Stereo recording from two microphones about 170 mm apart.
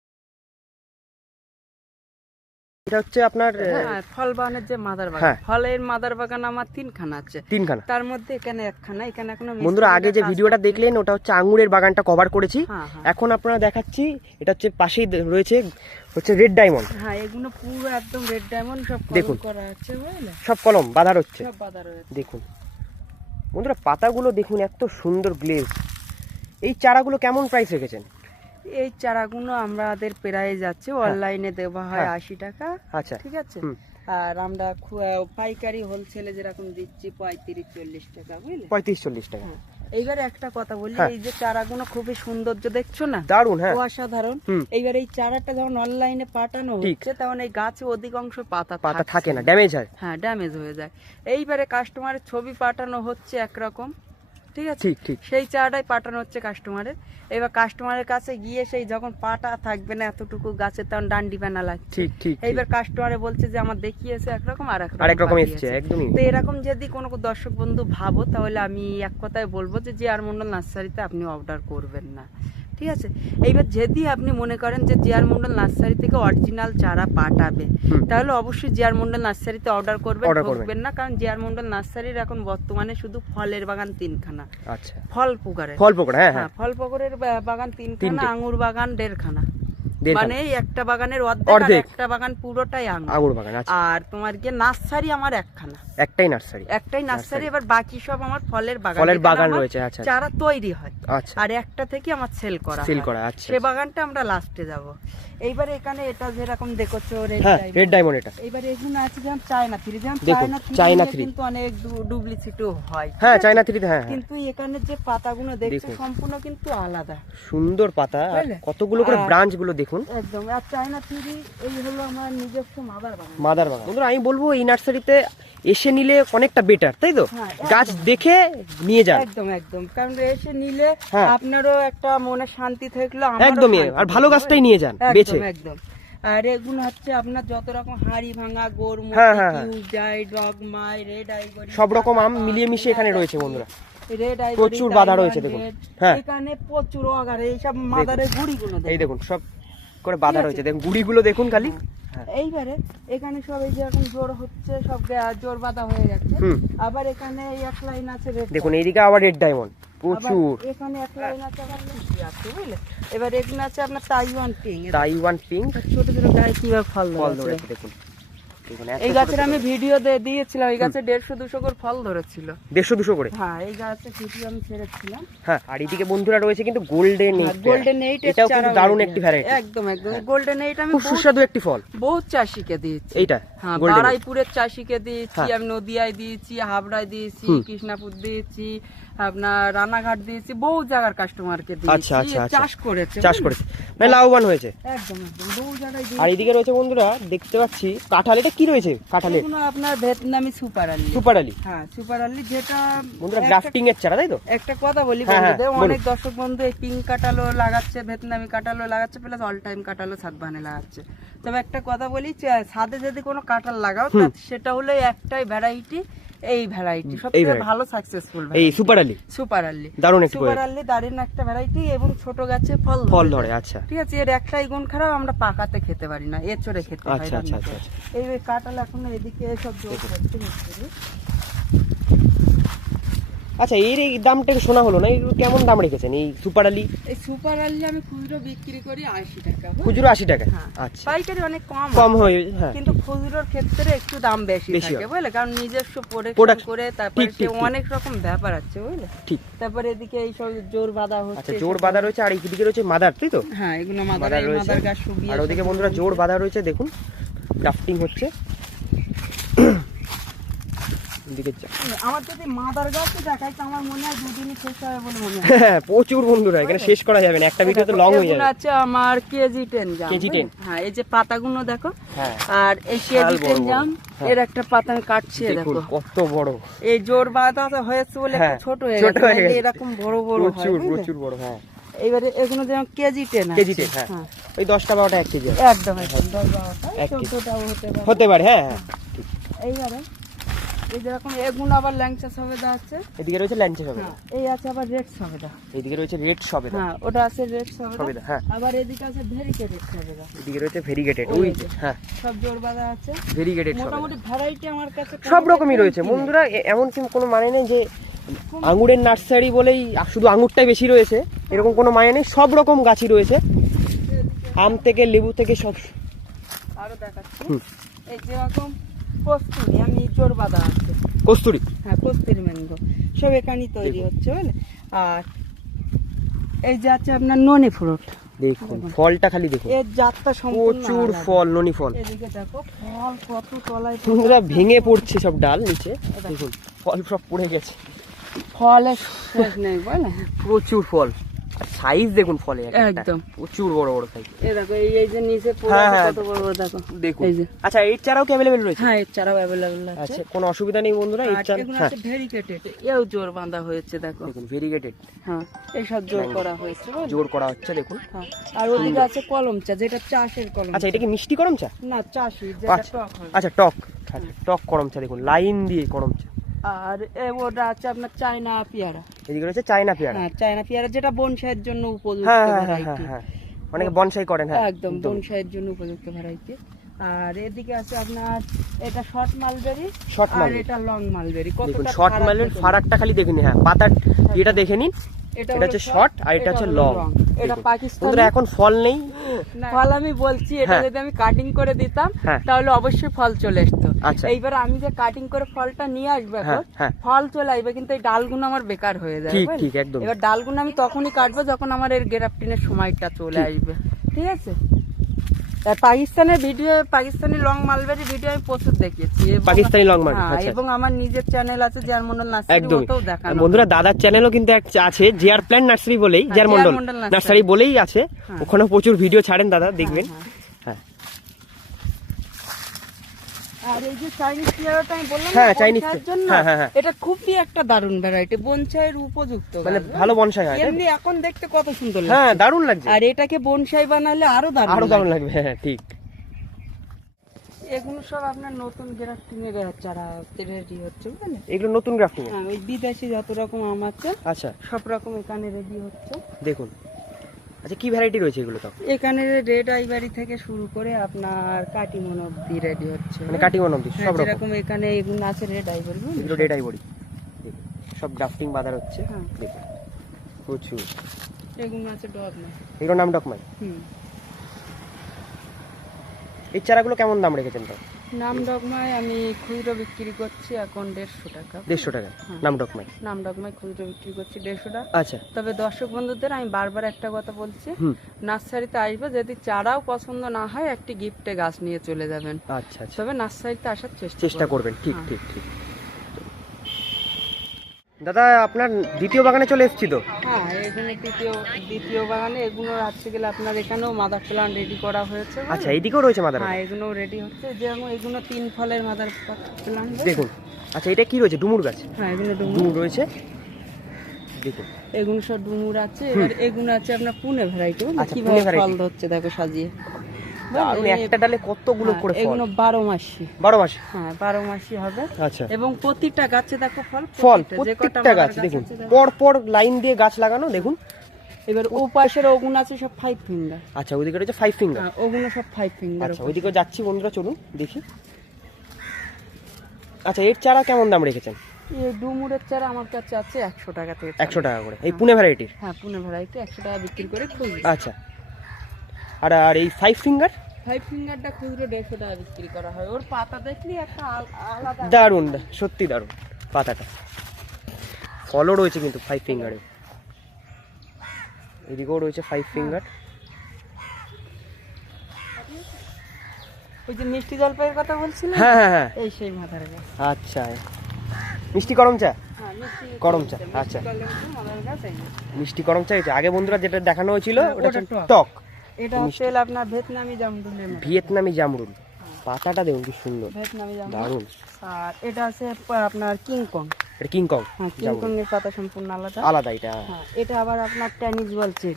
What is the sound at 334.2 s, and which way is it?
Speech, 45° left (ahead or behind).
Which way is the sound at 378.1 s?
45° left (ahead or behind).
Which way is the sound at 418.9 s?
35° left (ahead or behind).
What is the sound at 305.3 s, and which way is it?
Speech, 10° right (ahead or behind).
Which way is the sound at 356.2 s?
35° right (ahead or behind).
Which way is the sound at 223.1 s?
45° left (ahead or behind).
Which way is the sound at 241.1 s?
5° right (ahead or behind).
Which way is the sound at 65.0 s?
25° left (ahead or behind).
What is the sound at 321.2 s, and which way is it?
Speech, 45° left (ahead or behind).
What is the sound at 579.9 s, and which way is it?
Speech, 35° right (ahead or behind).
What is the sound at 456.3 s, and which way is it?
Speech, 20° left (ahead or behind).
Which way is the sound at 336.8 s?
25° left (ahead or behind).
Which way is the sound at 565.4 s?
20° left (ahead or behind).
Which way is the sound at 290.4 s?
10° right (ahead or behind).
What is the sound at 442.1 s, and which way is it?
Speech, 40° left (ahead or behind).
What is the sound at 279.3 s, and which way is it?
Speech, 15° left (ahead or behind).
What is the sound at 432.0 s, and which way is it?
Speech, 20° left (ahead or behind).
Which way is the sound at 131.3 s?
70° left (ahead or behind).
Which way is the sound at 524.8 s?
65° right (ahead or behind).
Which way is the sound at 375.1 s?
55° left (ahead or behind).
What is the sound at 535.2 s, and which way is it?
Speech, 30° left (ahead or behind).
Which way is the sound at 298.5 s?
60° right (ahead or behind).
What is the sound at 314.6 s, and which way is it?
Speech, 40° left (ahead or behind).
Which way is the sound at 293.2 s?
25° left (ahead or behind).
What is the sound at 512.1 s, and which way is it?
Speech, 35° right (ahead or behind).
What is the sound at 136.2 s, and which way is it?
Speech, 90° left.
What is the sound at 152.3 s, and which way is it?
Speech, 30° left (ahead or behind).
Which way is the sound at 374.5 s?
35° left (ahead or behind).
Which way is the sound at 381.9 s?
25° left (ahead or behind).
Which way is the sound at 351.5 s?
60° right (ahead or behind).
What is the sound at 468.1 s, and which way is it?
Speech, 90° left.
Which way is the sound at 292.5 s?
90° left.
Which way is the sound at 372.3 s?
15° left (ahead or behind).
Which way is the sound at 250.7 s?
35° left (ahead or behind).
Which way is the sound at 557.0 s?
40° left (ahead or behind).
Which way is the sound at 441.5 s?
5° left (ahead or behind).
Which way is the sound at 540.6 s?
60° right (ahead or behind).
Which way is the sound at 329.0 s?
25° left (ahead or behind).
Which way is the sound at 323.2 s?
50° left (ahead or behind).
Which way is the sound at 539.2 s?
35° left (ahead or behind).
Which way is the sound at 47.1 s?
20° right (ahead or behind).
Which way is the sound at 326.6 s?
70° left (ahead or behind).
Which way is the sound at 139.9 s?
80° left.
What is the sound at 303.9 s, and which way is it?
Speech, 25° right (ahead or behind).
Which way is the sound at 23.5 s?
5° left (ahead or behind).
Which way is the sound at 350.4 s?
30° left (ahead or behind).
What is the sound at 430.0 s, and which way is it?
Speech, 30° left (ahead or behind).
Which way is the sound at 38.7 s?
20° left (ahead or behind).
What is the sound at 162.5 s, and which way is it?
Speech, centre (ahead or behind).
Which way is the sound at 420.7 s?
30° left (ahead or behind).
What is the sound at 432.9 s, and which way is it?
Speech, 65° left (ahead or behind).